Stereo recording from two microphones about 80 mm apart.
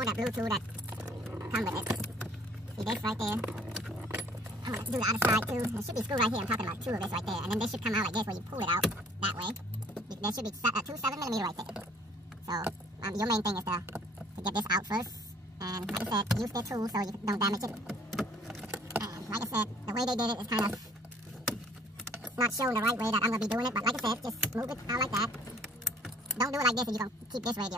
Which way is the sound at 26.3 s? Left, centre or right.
Right.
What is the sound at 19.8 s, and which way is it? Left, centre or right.
A woman's voice, right.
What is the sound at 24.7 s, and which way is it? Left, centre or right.
Speech, right.